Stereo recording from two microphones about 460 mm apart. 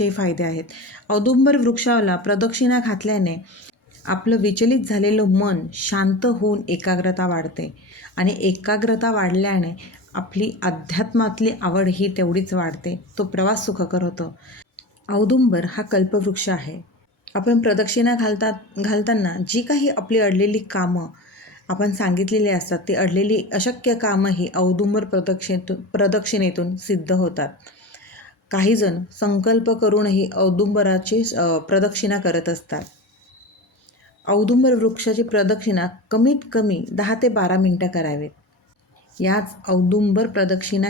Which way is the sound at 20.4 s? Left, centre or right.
Left.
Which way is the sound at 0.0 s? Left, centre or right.
Left.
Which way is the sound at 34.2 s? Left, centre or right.
Left.